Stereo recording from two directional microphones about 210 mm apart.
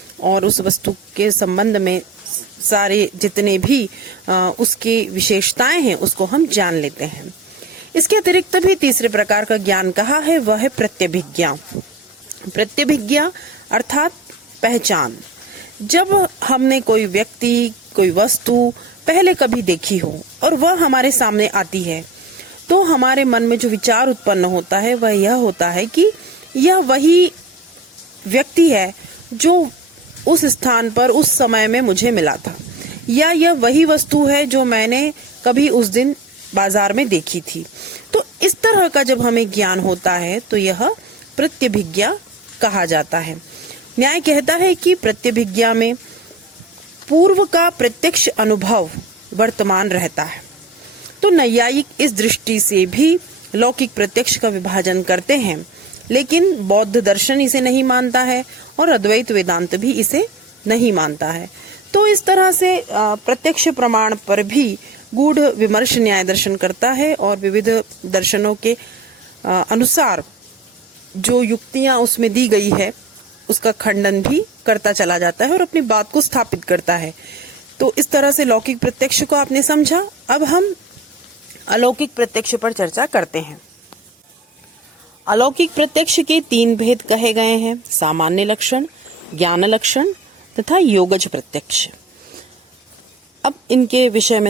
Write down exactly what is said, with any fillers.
और उस वस्तु के संबंध में सारे जितने भी आ, उसकी विशेषताएं हैं उसको हम जान लेते हैं। इसके अतिरिक्त भी तीसरे प्रकार का ज्ञान कहा है वह है प्रत्यभिज्ञा। प्रत्यभिज्ञा अर्थात पहचान। जब हमने कोई व्यक्ति, कोई वस्तु पहले कभी देखी हो और वह हमारे सामने आती है तो हमारे मन में जो विचार उत्पन्न होता है वह यह होता है कि यह वही व्यक्ति है जो उस स्थान पर उस समय में मुझे मिला था, या यह वही वस्तु है जो मैंने कभी उस दिन बाजार में देखी थी। तो इस तरह का जब हमें ज्ञान होता है तो यह प्रत्यभिज्ञा कहा जाता है। न्याय कहता है कि प्रत्यभिज्ञा में पूर्व का प्रत्यक्ष अनुभव वर्तमान रहता है। तो नैयायिक इस दृष्टि से भी लौकिक प्रत्यक्ष का विभाजन करते हैं, लेकिन बौद्ध दर्शन इसे नहीं मानता है और अद्वैत वेदांत भी इसे नहीं मानता है। तो इस तरह से प्रत्यक्ष प्रमाण पर भी गूढ़ विमर्श न्याय दर्शन करता है और विविध दर्शनों के अनुसार जो युक्तियां उसमें दी गई है उसका खंडन भी करता चला जाता है और अपनी बात को स्थापित करता है। तो इस तरह से लौकिक प्रत्यक्ष को आपने समझा। अब हम अलौकिक प्रत्यक्ष पर चर्चा करते हैं। अलौकिक प्रत्यक्ष के तीन भेद कहे गए हैं, सामान्य लक्षण, ज्ञान लक्षण तथा योगज प्रत्यक्ष। अब इनके विषय में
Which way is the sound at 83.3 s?
10° left (ahead or behind).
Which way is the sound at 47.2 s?
45° right (ahead or behind).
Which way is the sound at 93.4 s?
30° right (ahead or behind).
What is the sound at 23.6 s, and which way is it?
Speech, 45° right (ahead or behind).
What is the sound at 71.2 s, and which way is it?
Speech, 50° right (ahead or behind).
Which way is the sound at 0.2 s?
45° right (ahead or behind).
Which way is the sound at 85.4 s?
30° right (ahead or behind).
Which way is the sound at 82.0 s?
10° right (ahead or behind).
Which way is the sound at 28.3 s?
45° right (ahead or behind).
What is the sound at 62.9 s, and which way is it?
Speech, 25° right (ahead or behind).